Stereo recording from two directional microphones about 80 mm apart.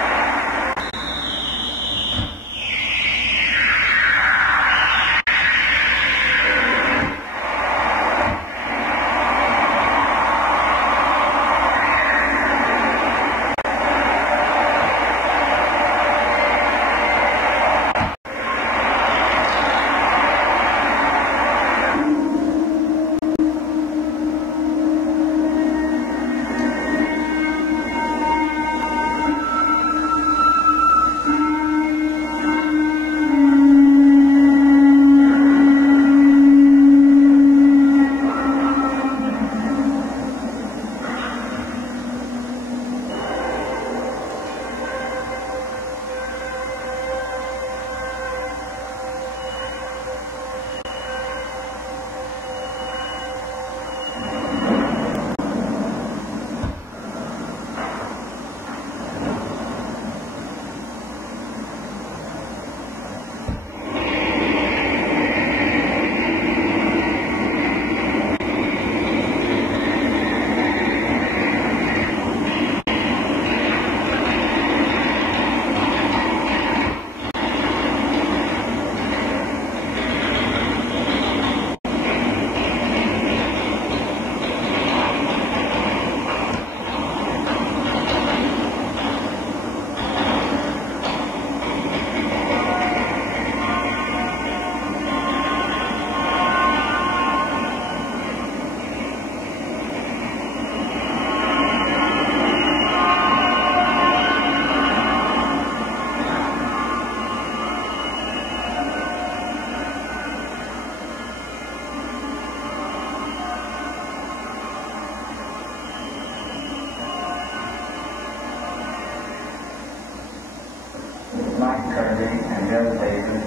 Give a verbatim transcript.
Mike Kirby and Joe Davis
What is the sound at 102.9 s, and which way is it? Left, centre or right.
Music, right.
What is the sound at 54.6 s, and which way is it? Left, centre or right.
Vehicle, right.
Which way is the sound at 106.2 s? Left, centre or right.
Right.